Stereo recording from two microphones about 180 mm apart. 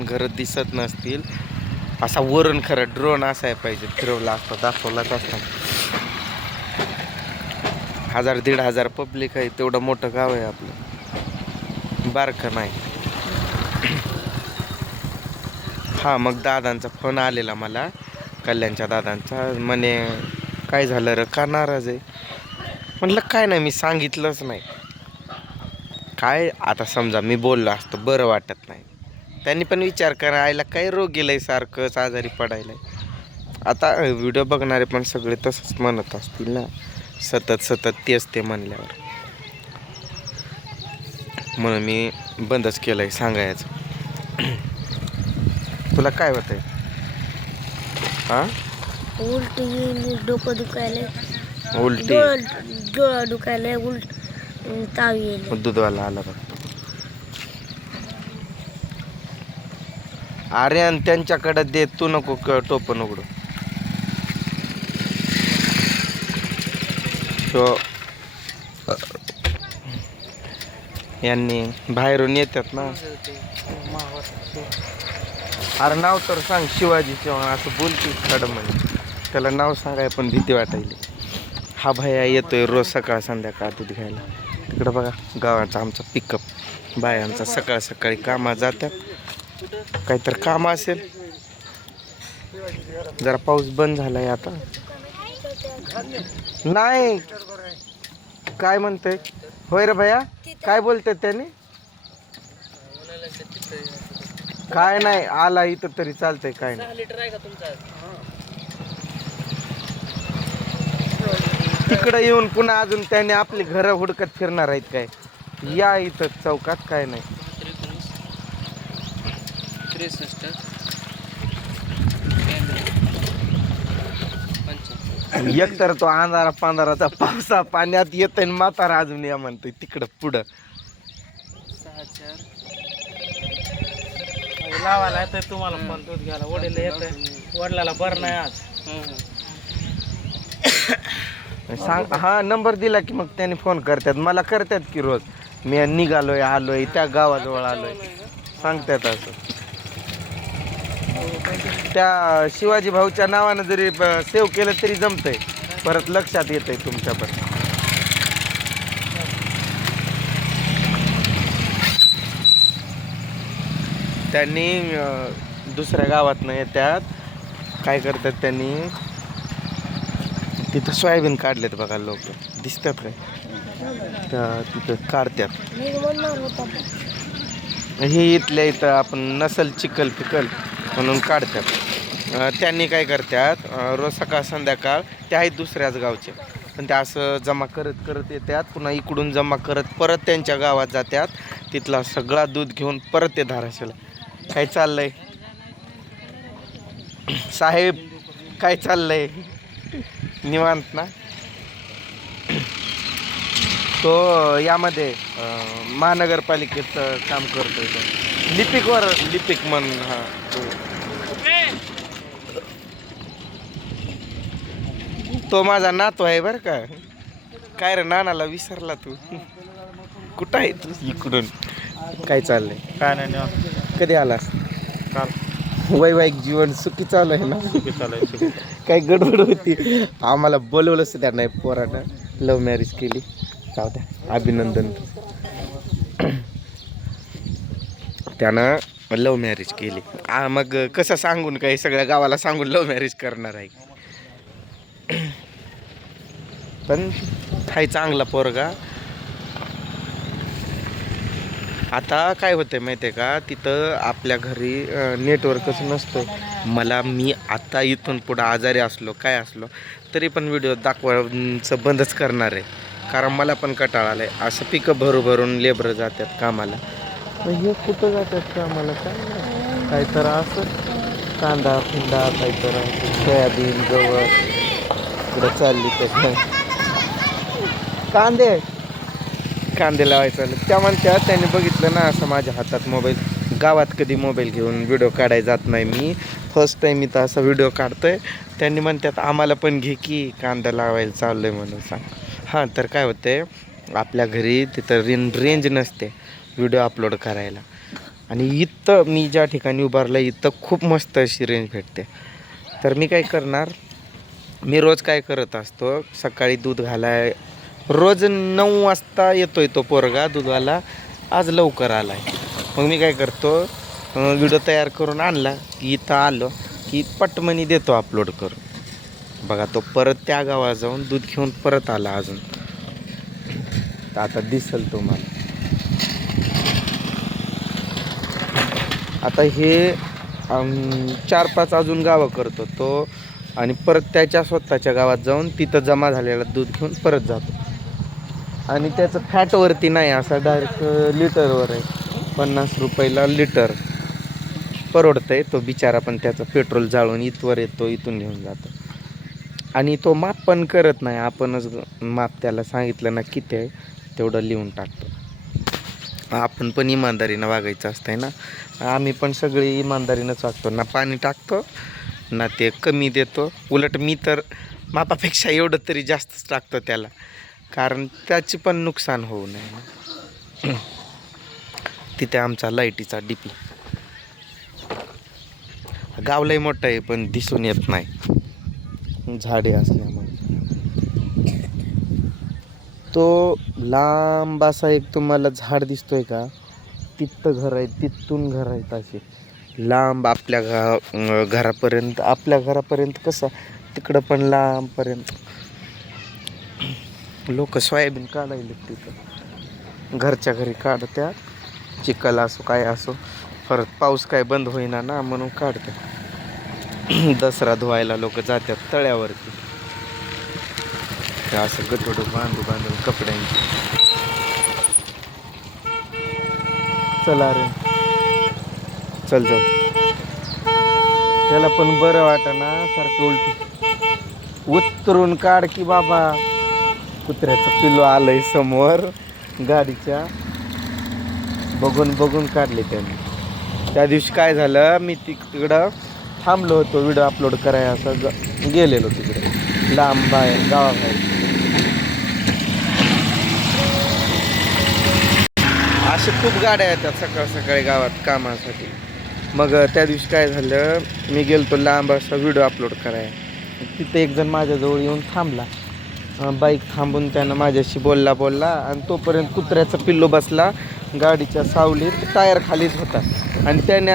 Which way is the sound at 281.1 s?
Centre (ahead or behind).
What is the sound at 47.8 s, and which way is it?
Mechanisms, 55° right (ahead or behind).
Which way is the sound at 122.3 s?
15° right (ahead or behind).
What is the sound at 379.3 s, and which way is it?
Speech, 25° right (ahead or behind).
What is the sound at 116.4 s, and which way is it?
Speech, 15° left (ahead or behind).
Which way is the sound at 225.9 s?
20° right (ahead or behind).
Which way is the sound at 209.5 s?
5° left (ahead or behind).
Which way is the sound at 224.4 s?
65° right (ahead or behind).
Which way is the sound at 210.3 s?
15° right (ahead or behind).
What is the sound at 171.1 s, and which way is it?
Speech, 15° left (ahead or behind).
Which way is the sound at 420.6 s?
20° left (ahead or behind).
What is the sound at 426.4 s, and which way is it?
Vehicle, 35° left (ahead or behind).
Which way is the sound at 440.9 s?
70° left (ahead or behind).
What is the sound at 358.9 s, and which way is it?
Speech, 15° right (ahead or behind).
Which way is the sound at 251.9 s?
Centre (ahead or behind).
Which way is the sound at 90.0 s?
Centre (ahead or behind).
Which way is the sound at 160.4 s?
45° left (ahead or behind).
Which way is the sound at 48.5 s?
30° right (ahead or behind).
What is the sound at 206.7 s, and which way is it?
Speech, 70° right (ahead or behind).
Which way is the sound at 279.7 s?
5° right (ahead or behind).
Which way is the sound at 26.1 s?
5° right (ahead or behind).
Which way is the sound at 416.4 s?
65° left (ahead or behind).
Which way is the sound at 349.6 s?
10° right (ahead or behind).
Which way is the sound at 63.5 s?
70° right (ahead or behind).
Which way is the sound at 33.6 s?
Centre (ahead or behind).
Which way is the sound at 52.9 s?
15° right (ahead or behind).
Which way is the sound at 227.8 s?
10° left (ahead or behind).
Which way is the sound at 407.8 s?
Centre (ahead or behind).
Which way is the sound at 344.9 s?
5° right (ahead or behind).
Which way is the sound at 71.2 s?
5° left (ahead or behind).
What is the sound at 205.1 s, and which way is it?
Speech, 60° right (ahead or behind).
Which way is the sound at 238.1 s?
10° right (ahead or behind).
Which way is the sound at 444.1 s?
35° right (ahead or behind).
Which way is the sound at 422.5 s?
40° left (ahead or behind).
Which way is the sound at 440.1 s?
70° left (ahead or behind).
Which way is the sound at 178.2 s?
5° left (ahead or behind).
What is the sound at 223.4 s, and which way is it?
Vehicle, 50° right (ahead or behind).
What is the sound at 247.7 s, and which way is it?
Speech, centre (ahead or behind).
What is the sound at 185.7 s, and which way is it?
Speech, 5° right (ahead or behind).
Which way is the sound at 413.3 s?
25° right (ahead or behind).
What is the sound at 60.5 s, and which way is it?
Speech, centre (ahead or behind).